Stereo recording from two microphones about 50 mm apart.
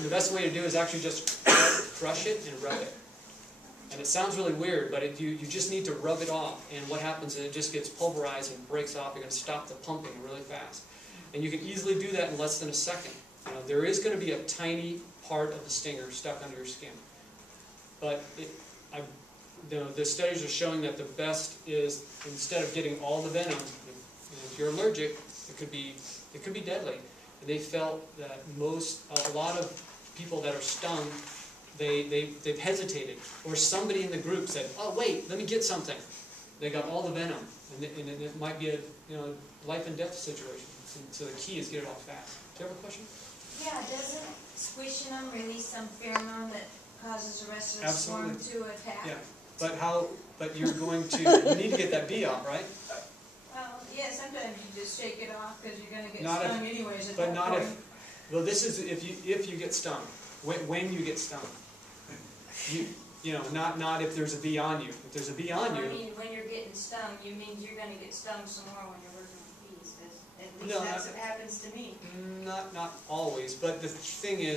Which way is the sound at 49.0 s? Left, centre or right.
Centre.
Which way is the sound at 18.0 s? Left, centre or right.
Centre.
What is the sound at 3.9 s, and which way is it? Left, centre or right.
Speech, centre.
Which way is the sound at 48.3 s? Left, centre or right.
Left.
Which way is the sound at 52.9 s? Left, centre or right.
Left.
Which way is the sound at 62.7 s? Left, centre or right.
Centre.